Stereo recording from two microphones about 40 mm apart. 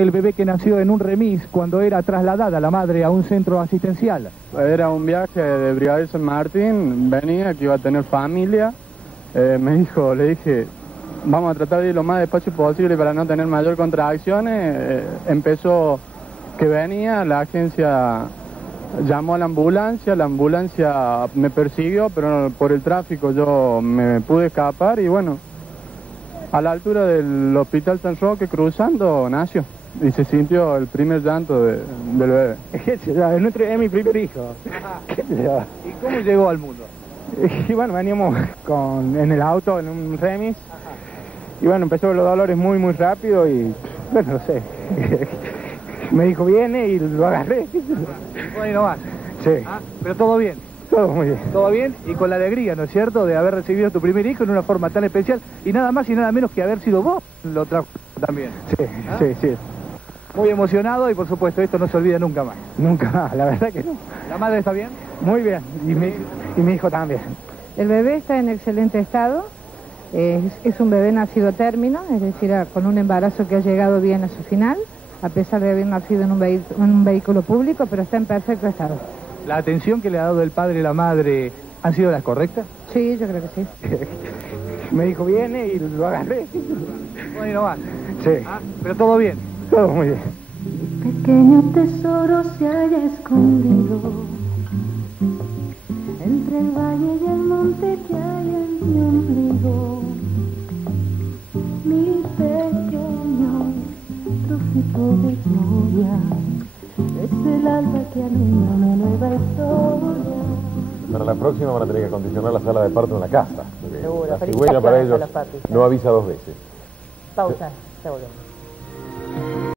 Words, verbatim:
El bebé que nació en un remis cuando era trasladada la madre a un centro asistencial. Era un viaje de Brigadier San Martín, venía, que iba a tener familia. Eh, me dijo, le dije, vamos a tratar de ir lo más despacio posible para no tener mayor contracciones. Eh, empezó que venía, la agencia llamó a la ambulancia, la ambulancia me persiguió, pero por el tráfico yo me pude escapar y bueno, a la altura del Hospital San Roque, cruzando, nació. Y se sintió el primer llanto de, del bebé. Es, nuestro, es mi primer hijo. ¿Y cómo llegó al mundo? Y bueno, veníamos con, en el auto, en un remis. Ajá. Y bueno, empezó los dolores muy, muy rápido y, bueno, no sé. Me dijo, viene y lo agarré. Ahí nomás. Sí. Ah, pero todo bien. Todo muy bien. Todo bien y con la alegría, ¿no es cierto?, de haber recibido a tu primer hijo en una forma tan especial y nada más y nada menos que haber sido vos lo trajo también. Sí, ¿ah? sí, sí. Muy emocionado y por supuesto esto no se olvida nunca más. Nunca más, la verdad que no. ¿La madre está bien? Muy bien, y mi, y mi hijo también. El bebé está en excelente estado, es, es un bebé nacido a término, es decir, con un embarazo que ha llegado bien a su final, a pesar de haber nacido en un, en un vehículo público, pero está en perfecto estado. ¿La atención que le ha dado el padre y la madre han sido las correctas? Sí, yo creo que sí. Me dijo, viene y lo agarré. Ahí nomás. Sí. Ah, pero todo bien. Todo muy bien. Mi pequeño tesoro se halla escondido entre el valle y el monte que hay en mi ombligo. Mi pequeño trocito de gloria es el alba que anima una nueva historia. Para la próxima van a tener que acondicionar la sala de parto en la casa. Seguro, la cigüeña para ellos no avisa dos veces. Pausa, ya volvemos.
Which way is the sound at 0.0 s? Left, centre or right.
Left.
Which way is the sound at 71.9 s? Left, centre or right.
Left.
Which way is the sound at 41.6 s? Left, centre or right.
Left.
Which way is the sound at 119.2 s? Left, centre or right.
Left.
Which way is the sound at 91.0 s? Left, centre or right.
Left.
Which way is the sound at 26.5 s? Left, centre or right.
Left.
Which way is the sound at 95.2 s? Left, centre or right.
Left.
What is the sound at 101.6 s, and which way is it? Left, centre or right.
Music, left.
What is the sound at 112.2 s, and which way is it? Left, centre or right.
A man's voice, left.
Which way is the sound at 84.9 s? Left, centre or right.
Left.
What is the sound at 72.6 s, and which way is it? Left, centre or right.
Music, left.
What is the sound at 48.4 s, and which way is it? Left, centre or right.
Speech, left.